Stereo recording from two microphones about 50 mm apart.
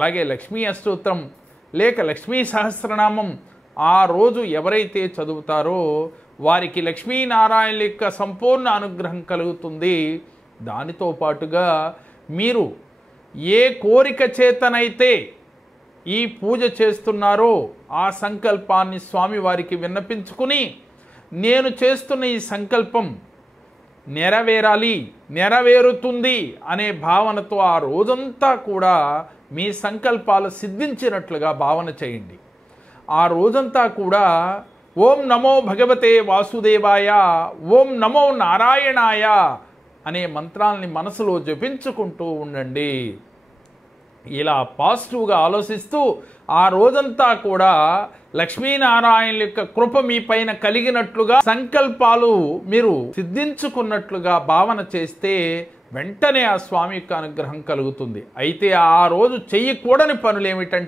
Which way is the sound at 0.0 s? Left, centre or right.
Left.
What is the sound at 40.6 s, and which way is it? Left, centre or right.
A man's voice, left.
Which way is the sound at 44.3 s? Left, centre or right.
Left.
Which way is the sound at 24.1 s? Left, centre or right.
Left.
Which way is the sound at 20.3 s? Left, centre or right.
Left.